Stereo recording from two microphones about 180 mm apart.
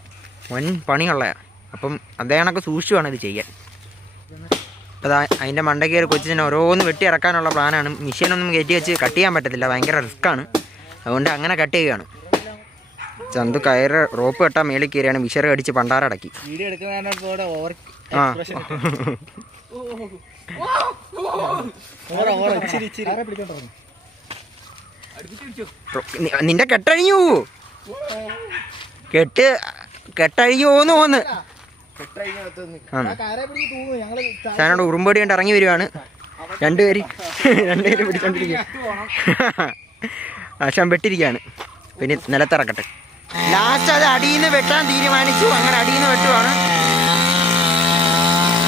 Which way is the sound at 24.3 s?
35° right (ahead or behind).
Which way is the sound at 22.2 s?
70° right (ahead or behind).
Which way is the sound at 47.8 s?
30° right (ahead or behind).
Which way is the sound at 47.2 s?
30° right (ahead or behind).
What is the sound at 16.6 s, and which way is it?
Speech, 50° right (ahead or behind).